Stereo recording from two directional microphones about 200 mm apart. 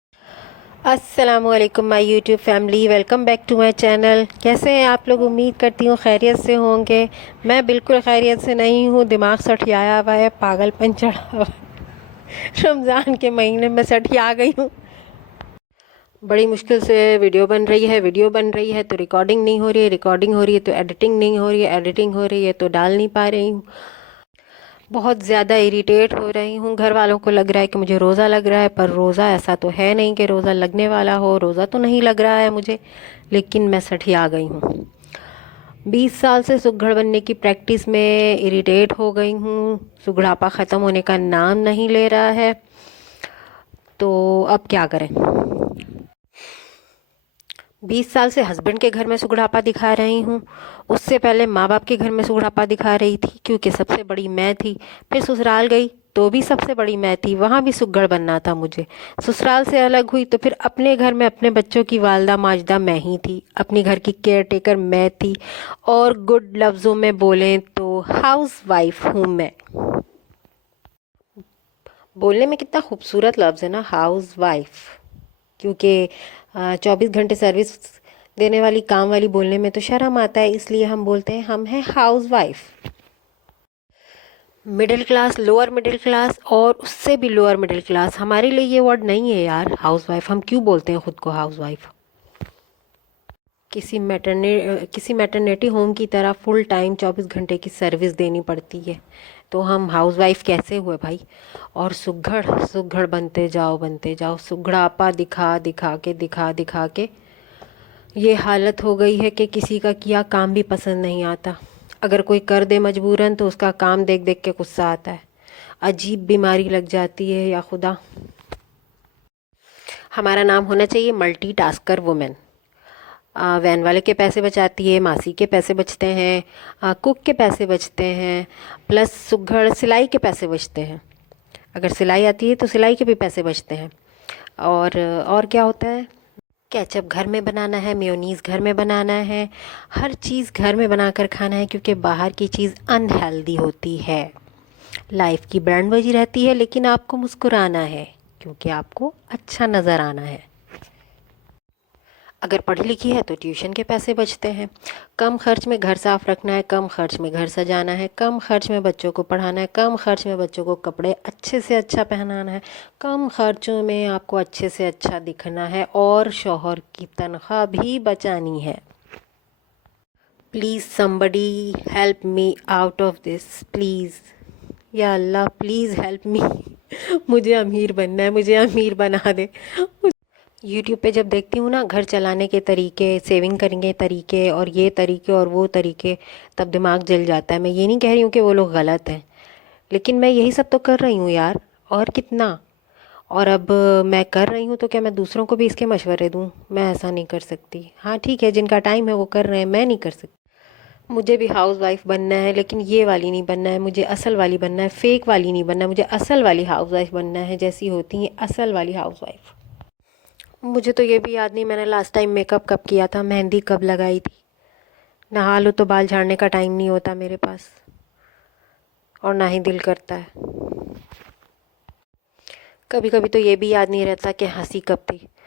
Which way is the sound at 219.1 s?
45° left (ahead or behind).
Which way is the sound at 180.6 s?
45° left (ahead or behind).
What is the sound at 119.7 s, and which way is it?
A woman's voice, 50° left (ahead or behind).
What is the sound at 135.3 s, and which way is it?
A woman's voice, 45° left (ahead or behind).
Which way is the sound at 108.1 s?
45° left (ahead or behind).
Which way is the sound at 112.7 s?
45° left (ahead or behind).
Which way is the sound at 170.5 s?
50° left (ahead or behind).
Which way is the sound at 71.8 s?
40° left (ahead or behind).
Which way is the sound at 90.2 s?
35° left (ahead or behind).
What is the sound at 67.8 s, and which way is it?
Speech, 50° left (ahead or behind).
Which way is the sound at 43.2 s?
45° left (ahead or behind).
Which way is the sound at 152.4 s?
45° left (ahead or behind).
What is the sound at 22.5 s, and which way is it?
Speech, 40° left (ahead or behind).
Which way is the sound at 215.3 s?
50° left (ahead or behind).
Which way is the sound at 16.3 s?
40° left (ahead or behind).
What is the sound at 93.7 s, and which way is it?
A woman's voice, 45° left (ahead or behind).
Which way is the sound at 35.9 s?
40° left (ahead or behind).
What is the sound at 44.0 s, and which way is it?
Speech, 40° left (ahead or behind).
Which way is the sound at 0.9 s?
45° left (ahead or behind).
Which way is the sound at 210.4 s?
50° left (ahead or behind).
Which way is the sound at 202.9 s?
40° left (ahead or behind).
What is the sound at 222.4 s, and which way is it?
A woman's voice, 45° left (ahead or behind).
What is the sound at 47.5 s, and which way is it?
A woman's voice, 50° left (ahead or behind).